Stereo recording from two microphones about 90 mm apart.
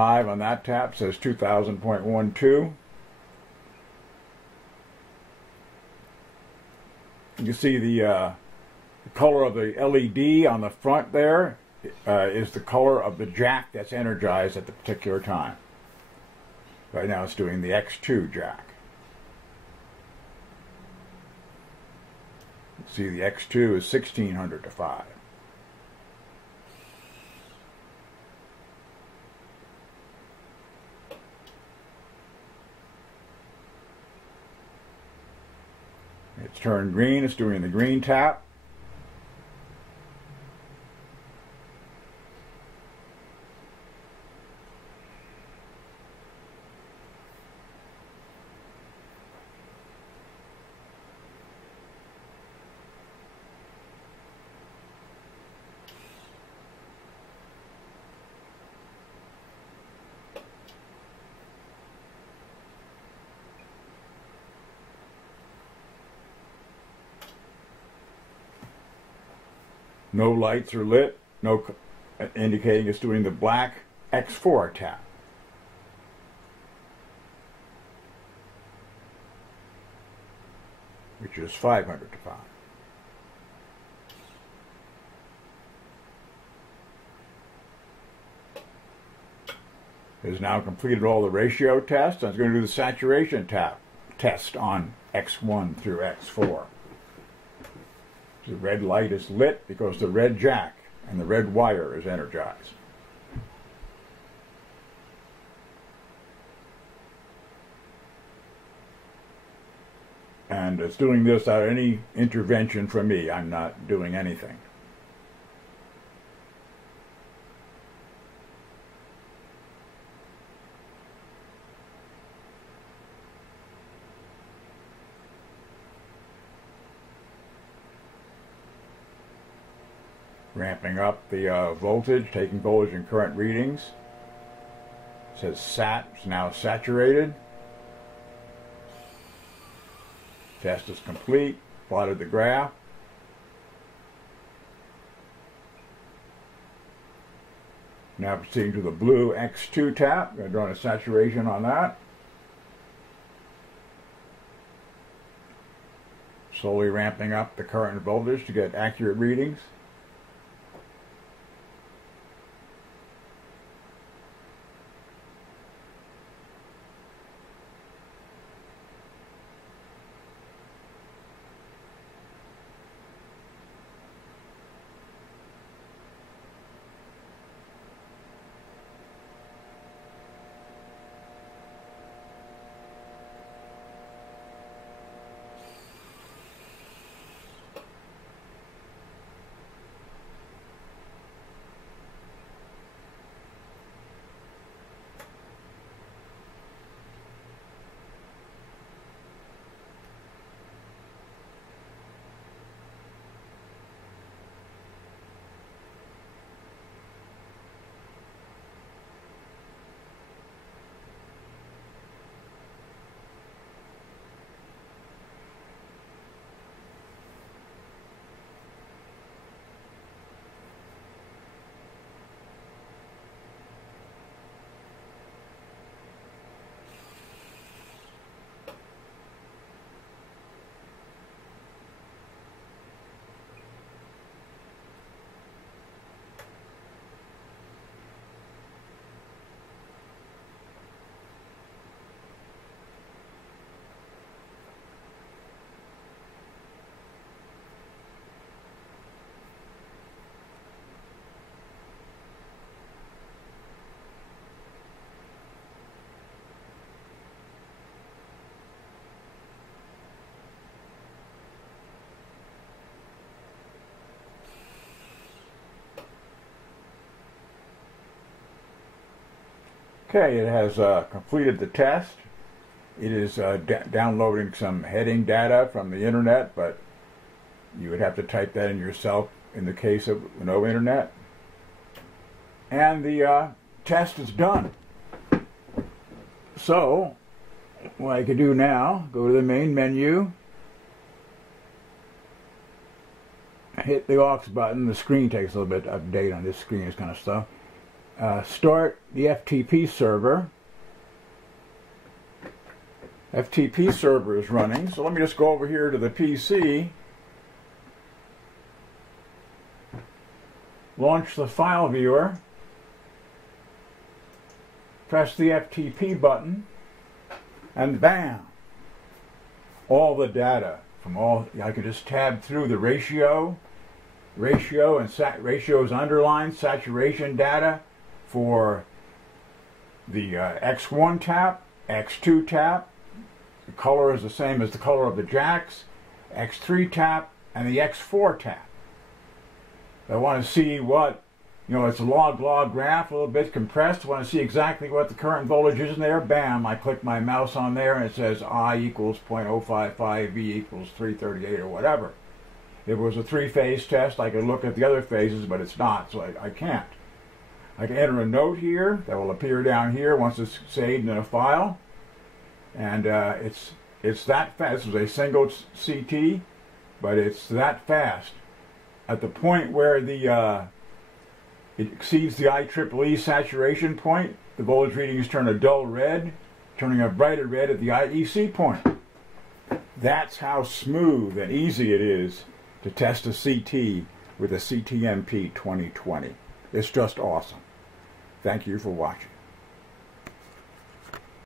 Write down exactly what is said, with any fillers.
Five on that tap says two thousand point one two. You see the, uh, the color of the L E D on the front there uh, is the color of the jack that's energized at the particular time. Right now it's doing the X two jack. You see the X two is sixteen hundred to five. It's turned green, it's doing the green tap. No lights are lit, no indicating it's doing the black X four tap. Which is five hundred to five. It has now completed all the ratio tests. I'm going to do the saturation tap test on X one through X four. The red light is lit because the red jack and the red wire is energized. And it's doing this without any intervention from me. I'm not doing anything. Ramping up the uh, voltage, taking voltage and current readings. It says sat, it's now saturated. Test is complete. Plotted the graph. Now proceeding to the blue X two tap. I'm going to draw a saturation on that. Slowly ramping up the current and voltage to get accurate readings. Okay, it has uh, completed the test. It is uh, downloading some heading data from the internet, but you would have to type that in yourself in the case of no internet. And the uh, test is done. So, what I can do now, go to the main menu, hit the aux button. The screen takes a little bit to update on this screen, this kind of stuff. Uh, start the F T P server. F T P server is running, so let me just go over here to the P C, launch the file viewer, press the F T P button, and bam! All the data from all, I can just tab through the ratio, ratio and sat, ratio is underlined, saturation data for the uh, X one tap, X two tap, the color is the same as the color of the jacks, X three tap, and the X four tap. I want to see what, you know, it's a log-log graph, a little bit compressed. I want to see exactly what the current voltage is in there. Bam, I click my mouse on there and it says I equals zero point zero five five, V equals three thirty-eight or whatever. If it was a three-phase test, I could look at the other phases, but it's not, so I, I can't. I can enter a note here that will appear down here once it's saved in a file, and uh, it's it's that fast. This was a single C T, but it's that fast. At the point where the uh, it exceeds the I triple E saturation point, the voltage readings turn a dull red, turning a brighter red at the I E C point. That's how smooth and easy it is to test a C T with a C T M P twenty twenty. It's just awesome. Thank you for watching.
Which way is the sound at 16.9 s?
25° right (ahead or behind).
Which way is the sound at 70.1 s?
25° right (ahead or behind).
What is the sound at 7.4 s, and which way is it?
Speech, 20° right (ahead or behind).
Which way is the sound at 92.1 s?
20° right (ahead or behind).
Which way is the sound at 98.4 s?
25° right (ahead or behind).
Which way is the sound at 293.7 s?
30° right (ahead or behind).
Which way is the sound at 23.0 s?
20° right (ahead or behind).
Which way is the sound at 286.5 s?
35° right (ahead or behind).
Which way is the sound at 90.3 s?
20° right (ahead or behind).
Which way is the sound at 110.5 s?
30° right (ahead or behind).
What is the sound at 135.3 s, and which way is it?
Speech, 25° right (ahead or behind).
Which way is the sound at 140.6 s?
25° right (ahead or behind).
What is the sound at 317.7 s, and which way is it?
Speech, 35° right (ahead or behind).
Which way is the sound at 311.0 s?
25° right (ahead or behind).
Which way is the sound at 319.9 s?
40° right (ahead or behind).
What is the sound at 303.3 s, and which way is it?
Speech, 35° right (ahead or behind).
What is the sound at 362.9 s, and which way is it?
Speech, 20° right (ahead or behind).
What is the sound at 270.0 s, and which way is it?
Speech, 25° right (ahead or behind).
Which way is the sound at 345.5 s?
20° right (ahead or behind).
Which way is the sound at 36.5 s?
25° right (ahead or behind).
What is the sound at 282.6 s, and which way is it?
Speech, 25° right (ahead or behind).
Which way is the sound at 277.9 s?
25° right (ahead or behind).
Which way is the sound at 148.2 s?
25° right (ahead or behind).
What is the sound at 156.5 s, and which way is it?
Speech, 25° right (ahead or behind).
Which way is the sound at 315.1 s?
25° right (ahead or behind).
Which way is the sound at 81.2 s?
25° right (ahead or behind).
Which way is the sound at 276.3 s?
25° right (ahead or behind).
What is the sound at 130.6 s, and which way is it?
Speech, 25° right (ahead or behind).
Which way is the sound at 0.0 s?
20° right (ahead or behind).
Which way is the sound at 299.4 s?
30° right (ahead or behind).